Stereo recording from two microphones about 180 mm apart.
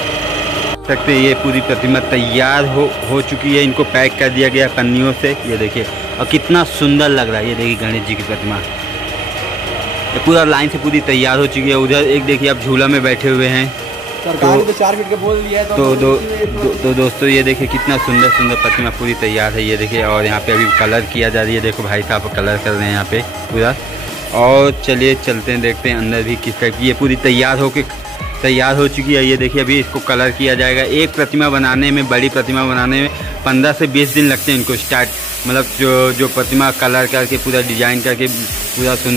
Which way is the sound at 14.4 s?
40° right (ahead or behind).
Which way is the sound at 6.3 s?
Centre (ahead or behind).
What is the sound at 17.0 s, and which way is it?
A man's voice, 5° left (ahead or behind).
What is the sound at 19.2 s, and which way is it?
A man's voice, centre (ahead or behind).